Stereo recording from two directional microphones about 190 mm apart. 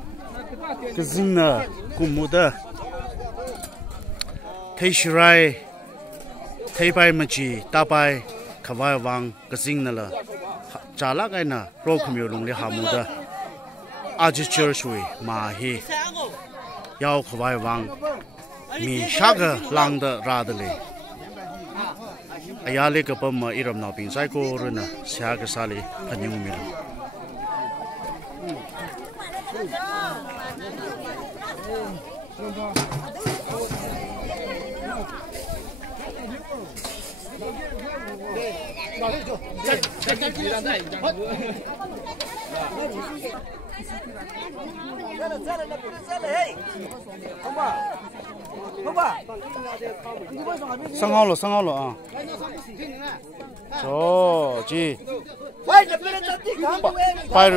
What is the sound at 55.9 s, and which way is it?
Speech, 40° right (ahead or behind).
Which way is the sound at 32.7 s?
25° right (ahead or behind).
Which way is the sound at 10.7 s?
5° left (ahead or behind).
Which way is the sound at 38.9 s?
45° right (ahead or behind).